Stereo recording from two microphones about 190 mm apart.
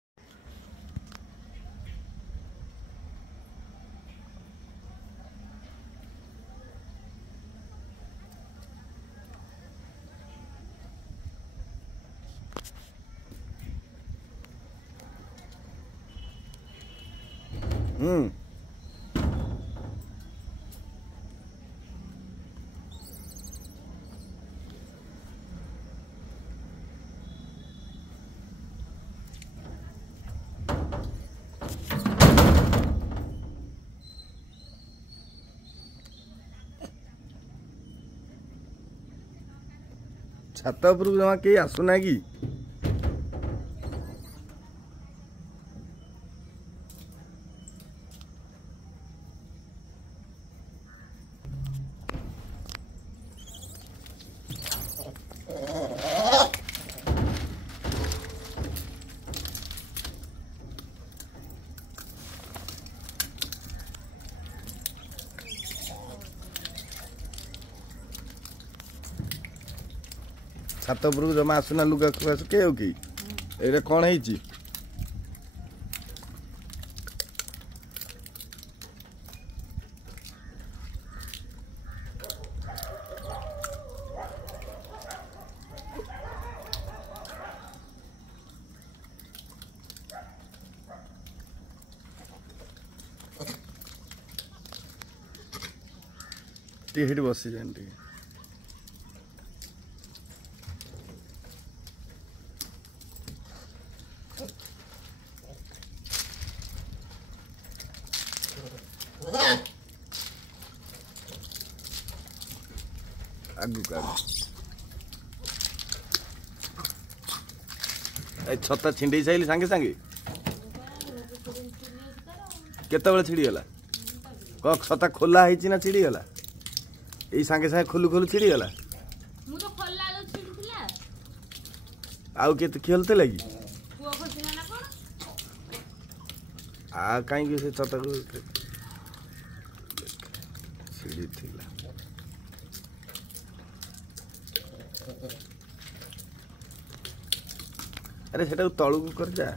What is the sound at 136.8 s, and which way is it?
Speech, centre (ahead or behind).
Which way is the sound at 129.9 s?
5° right (ahead or behind).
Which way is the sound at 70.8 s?
20° left (ahead or behind).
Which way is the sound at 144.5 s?
10° left (ahead or behind).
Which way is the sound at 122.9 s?
5° left (ahead or behind).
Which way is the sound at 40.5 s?
15° right (ahead or behind).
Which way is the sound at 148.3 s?
10° left (ahead or behind).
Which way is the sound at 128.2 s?
10° left (ahead or behind).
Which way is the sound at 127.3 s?
15° left (ahead or behind).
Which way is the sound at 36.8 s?
55° right (ahead or behind).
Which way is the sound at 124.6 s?
5° left (ahead or behind).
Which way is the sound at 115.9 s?
5° left (ahead or behind).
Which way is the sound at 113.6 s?
5° right (ahead or behind).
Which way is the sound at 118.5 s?
5° right (ahead or behind).